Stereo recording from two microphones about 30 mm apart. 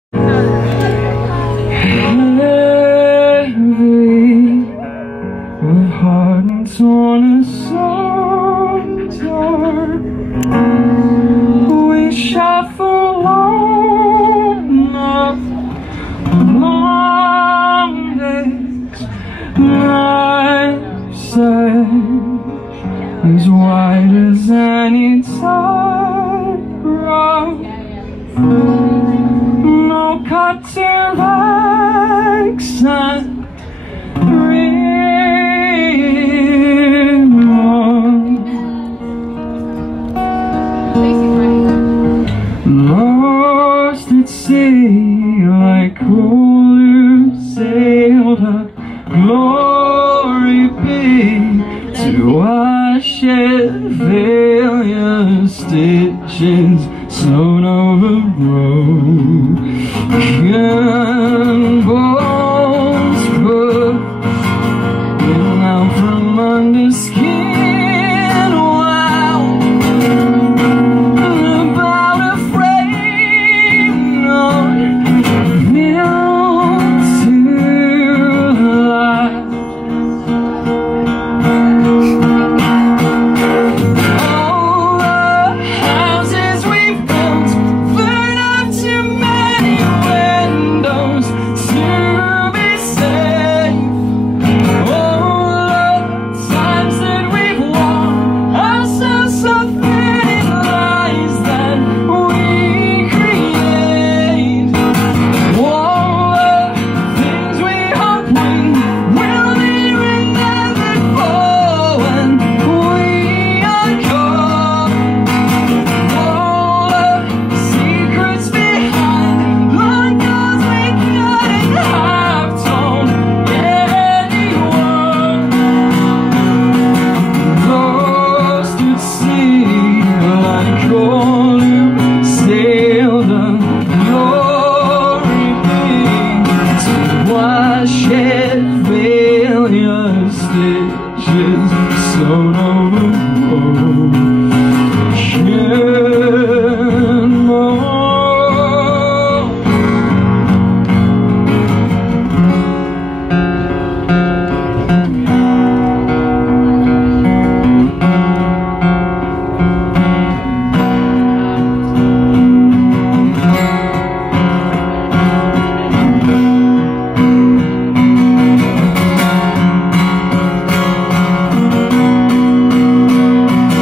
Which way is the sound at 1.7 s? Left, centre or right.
Left.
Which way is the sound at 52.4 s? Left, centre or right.
Centre.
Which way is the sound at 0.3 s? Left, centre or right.
Left.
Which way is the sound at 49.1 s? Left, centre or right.
Centre.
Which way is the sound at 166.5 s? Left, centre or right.
Left.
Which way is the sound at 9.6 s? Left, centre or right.
Left.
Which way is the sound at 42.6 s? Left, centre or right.
Centre.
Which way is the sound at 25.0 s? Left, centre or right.
Left.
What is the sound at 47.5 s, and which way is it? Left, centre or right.
Music, centre.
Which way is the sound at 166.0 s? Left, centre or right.
Left.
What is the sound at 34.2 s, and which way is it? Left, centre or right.
Music, left.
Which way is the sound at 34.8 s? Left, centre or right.
Left.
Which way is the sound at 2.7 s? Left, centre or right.
Left.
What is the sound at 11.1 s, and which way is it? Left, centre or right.
Music, left.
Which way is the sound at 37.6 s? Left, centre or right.
Left.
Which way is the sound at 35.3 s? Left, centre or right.
Left.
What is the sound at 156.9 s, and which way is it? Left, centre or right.
Music, left.